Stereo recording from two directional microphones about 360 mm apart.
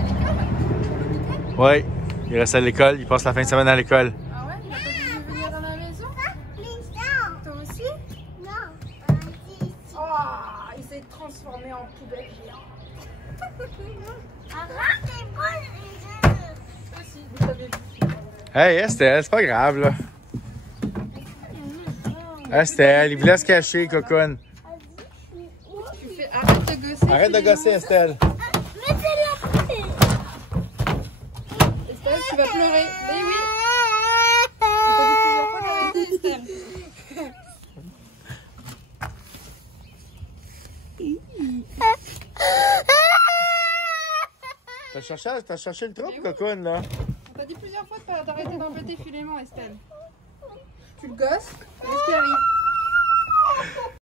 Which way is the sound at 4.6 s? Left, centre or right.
Centre.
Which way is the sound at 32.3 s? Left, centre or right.
Right.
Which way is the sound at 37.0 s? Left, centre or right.
Centre.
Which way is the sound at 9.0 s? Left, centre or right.
Centre.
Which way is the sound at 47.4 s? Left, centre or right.
Centre.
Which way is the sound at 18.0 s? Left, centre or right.
Centre.